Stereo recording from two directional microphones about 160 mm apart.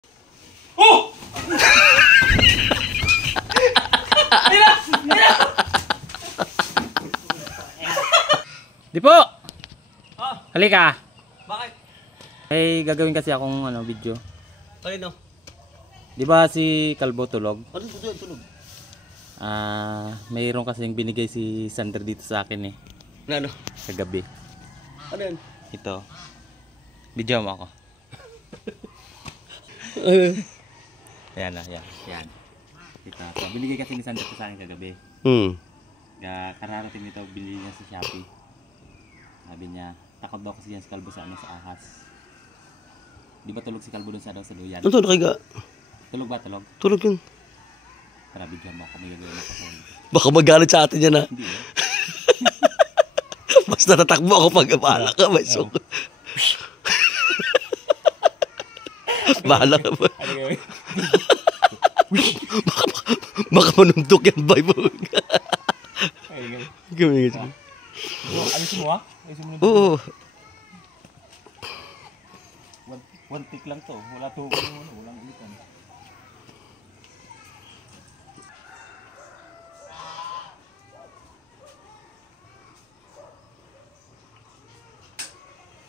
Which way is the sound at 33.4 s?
5° right (ahead or behind).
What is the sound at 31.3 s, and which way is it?
Speech, 15° left (ahead or behind).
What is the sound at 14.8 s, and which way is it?
A man's voice, centre (ahead or behind).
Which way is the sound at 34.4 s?
75° right (ahead or behind).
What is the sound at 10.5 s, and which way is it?
A man's voice, 10° right (ahead or behind).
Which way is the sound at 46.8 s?
5° right (ahead or behind).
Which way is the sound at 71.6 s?
10° right (ahead or behind).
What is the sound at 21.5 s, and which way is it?
Speech, 25° right (ahead or behind).